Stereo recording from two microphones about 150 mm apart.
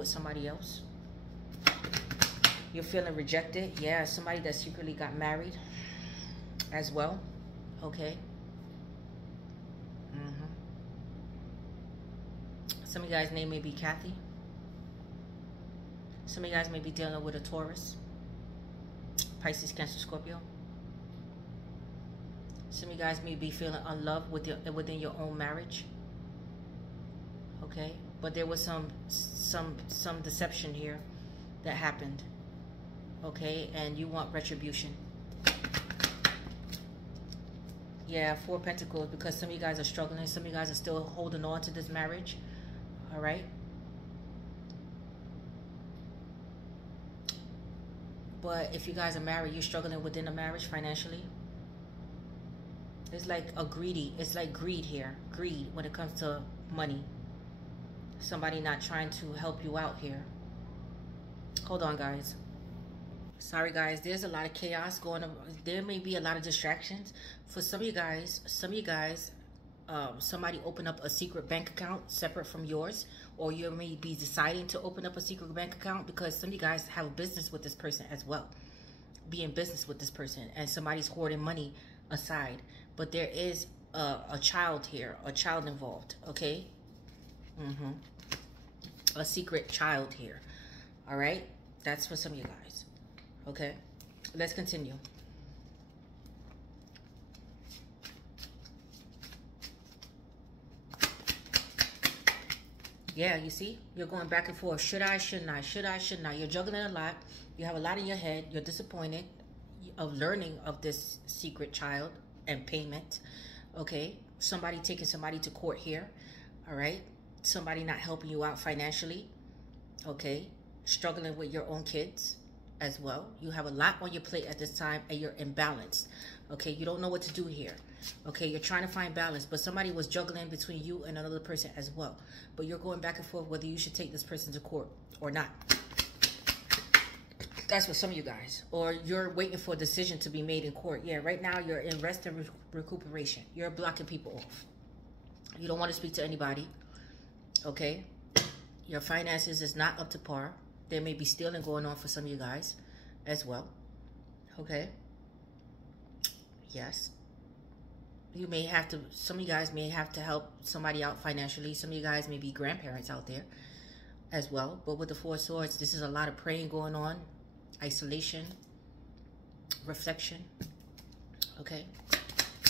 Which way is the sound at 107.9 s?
10° left (ahead or behind).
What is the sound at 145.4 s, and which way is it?
Speech, 15° left (ahead or behind).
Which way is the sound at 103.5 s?
15° left (ahead or behind).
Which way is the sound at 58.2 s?
10° left (ahead or behind).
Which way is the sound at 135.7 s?
15° right (ahead or behind).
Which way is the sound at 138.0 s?
10° left (ahead or behind).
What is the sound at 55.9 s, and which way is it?
A woman's voice, 15° left (ahead or behind).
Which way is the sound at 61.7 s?
10° left (ahead or behind).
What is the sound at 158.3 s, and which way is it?
A woman's voice, 10° left (ahead or behind).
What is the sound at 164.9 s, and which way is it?
A woman's voice, 15° left (ahead or behind).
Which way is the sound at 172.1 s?
25° right (ahead or behind).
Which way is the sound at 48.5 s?
15° left (ahead or behind).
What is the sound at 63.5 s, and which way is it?
A woman's voice, 15° left (ahead or behind).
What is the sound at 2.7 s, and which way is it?
Speech, 15° left (ahead or behind).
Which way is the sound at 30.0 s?
10° left (ahead or behind).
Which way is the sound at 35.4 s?
20° right (ahead or behind).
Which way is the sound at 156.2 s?
10° left (ahead or behind).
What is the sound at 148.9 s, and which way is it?
Speech, 10° left (ahead or behind).